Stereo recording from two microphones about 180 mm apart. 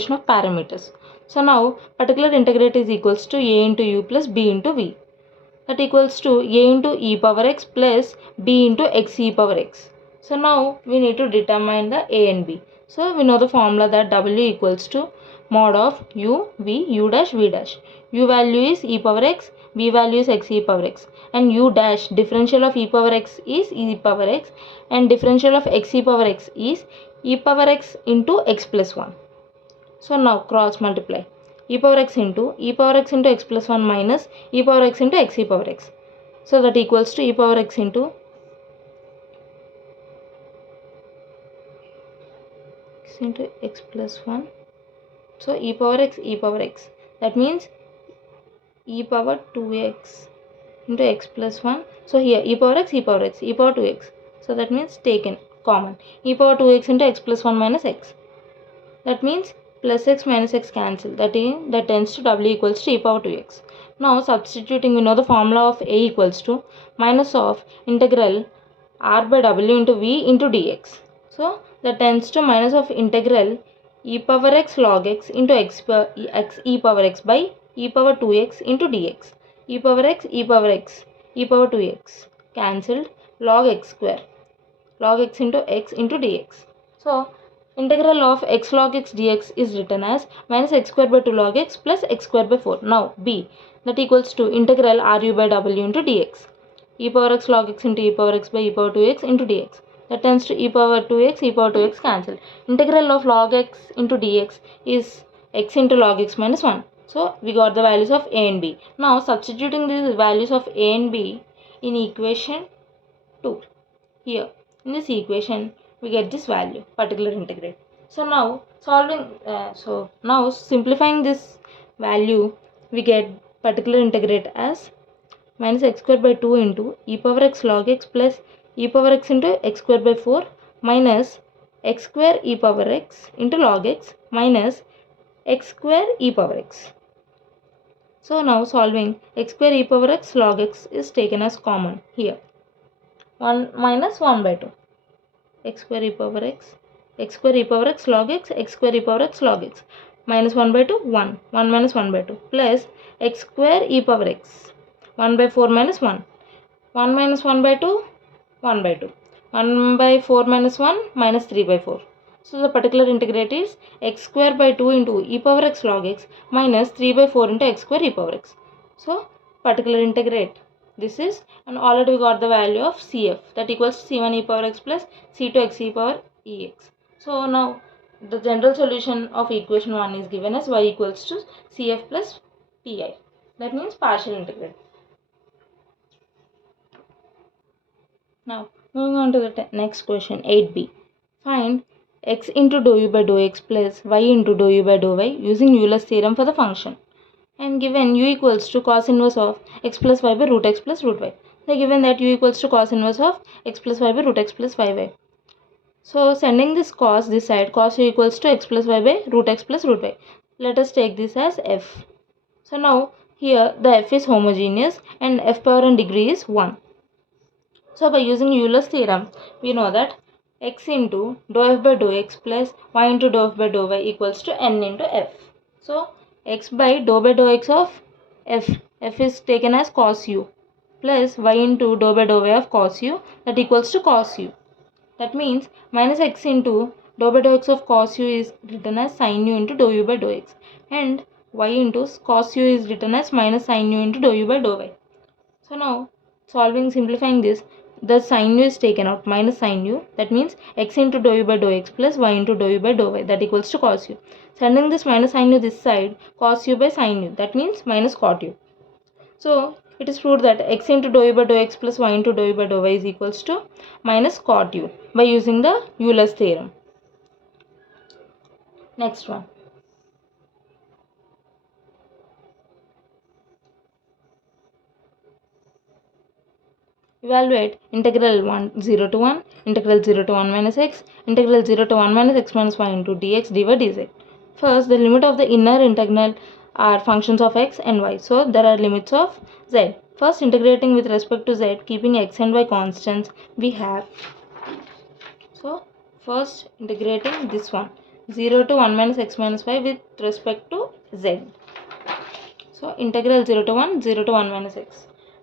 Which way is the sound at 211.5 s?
35° left (ahead or behind).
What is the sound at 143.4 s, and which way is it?
A woman's voice, 25° left (ahead or behind).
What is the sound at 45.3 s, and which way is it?
Speech, 40° left (ahead or behind).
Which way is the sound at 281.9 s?
45° left (ahead or behind).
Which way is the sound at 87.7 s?
30° left (ahead or behind).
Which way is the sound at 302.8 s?
40° left (ahead or behind).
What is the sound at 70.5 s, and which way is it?
A woman's voice, 30° left (ahead or behind).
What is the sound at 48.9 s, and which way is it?
A woman's voice, 40° left (ahead or behind).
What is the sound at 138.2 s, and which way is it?
A woman's voice, 45° left (ahead or behind).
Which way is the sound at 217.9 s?
40° left (ahead or behind).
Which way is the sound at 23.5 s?
35° left (ahead or behind).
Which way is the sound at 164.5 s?
40° left (ahead or behind).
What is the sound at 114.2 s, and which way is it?
Speech, 35° left (ahead or behind).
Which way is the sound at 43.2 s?
45° left (ahead or behind).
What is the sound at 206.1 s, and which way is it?
Speech, 40° left (ahead or behind).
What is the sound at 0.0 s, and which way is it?
A woman's voice, 30° left (ahead or behind).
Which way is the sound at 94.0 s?
30° left (ahead or behind).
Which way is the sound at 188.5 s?
35° left (ahead or behind).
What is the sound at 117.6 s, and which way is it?
Speech, 40° left (ahead or behind).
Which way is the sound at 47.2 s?
40° left (ahead or behind).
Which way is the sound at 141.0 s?
40° left (ahead or behind).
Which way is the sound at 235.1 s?
40° left (ahead or behind).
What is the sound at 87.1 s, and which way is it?
Speech, 20° left (ahead or behind).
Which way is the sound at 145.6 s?
40° left (ahead or behind).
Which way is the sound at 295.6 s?
35° left (ahead or behind).